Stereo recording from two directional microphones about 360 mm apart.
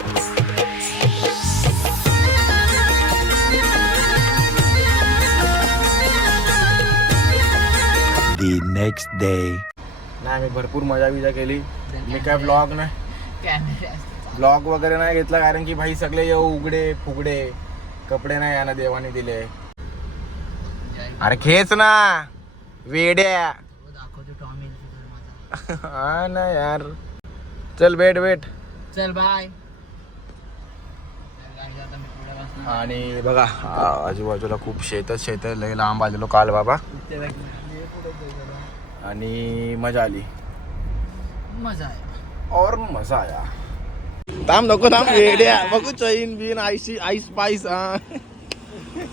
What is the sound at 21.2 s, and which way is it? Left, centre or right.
Speech, centre.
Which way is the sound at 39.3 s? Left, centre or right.
Centre.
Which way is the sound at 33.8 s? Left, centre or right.
Centre.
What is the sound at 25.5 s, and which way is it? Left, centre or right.
Speech, centre.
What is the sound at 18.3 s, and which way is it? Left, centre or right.
Speech, centre.